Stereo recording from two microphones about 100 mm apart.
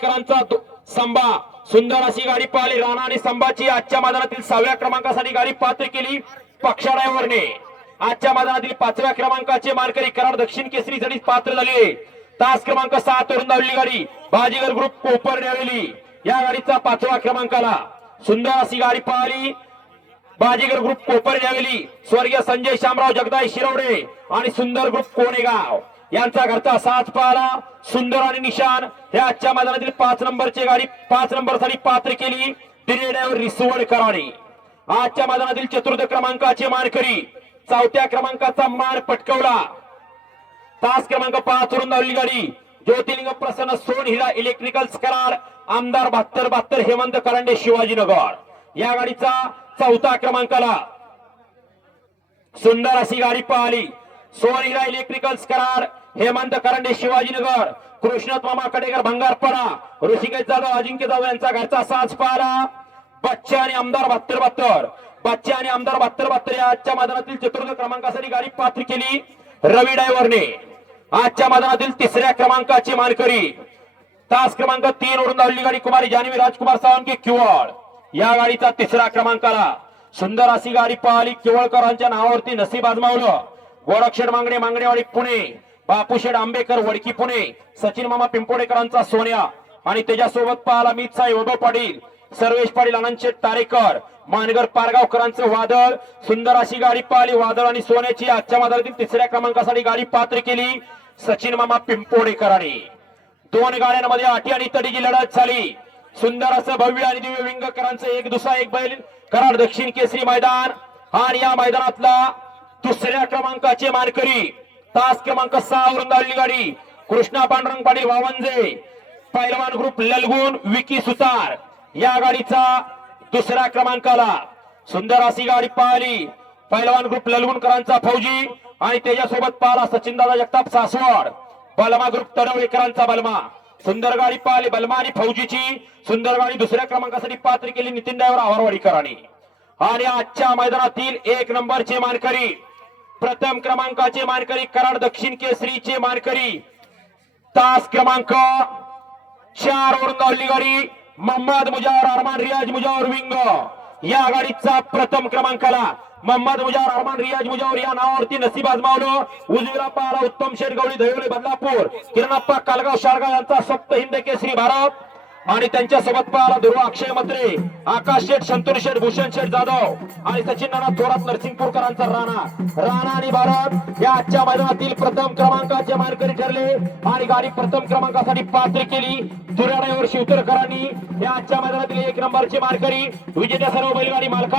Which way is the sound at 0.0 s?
80° right.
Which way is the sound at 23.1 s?
5° left (ahead or behind).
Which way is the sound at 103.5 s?
5° left (ahead or behind).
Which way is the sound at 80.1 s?
5° left (ahead or behind).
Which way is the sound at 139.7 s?
Centre (ahead or behind).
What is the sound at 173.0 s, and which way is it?
Music, 10° left (ahead or behind).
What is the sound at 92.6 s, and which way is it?
A man's voice, 5° left (ahead or behind).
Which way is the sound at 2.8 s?
55° right (ahead or behind).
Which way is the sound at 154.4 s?
40° right (ahead or behind).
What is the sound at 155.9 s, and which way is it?
A man's voice, 5° left (ahead or behind).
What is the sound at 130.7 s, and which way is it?
A man's voice, 45° right (ahead or behind).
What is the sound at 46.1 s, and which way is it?
A man's voice, 15° left (ahead or behind).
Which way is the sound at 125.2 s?
5° left (ahead or behind).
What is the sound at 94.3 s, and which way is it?
A man's voice, 5° left (ahead or behind).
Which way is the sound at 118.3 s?
5° left (ahead or behind).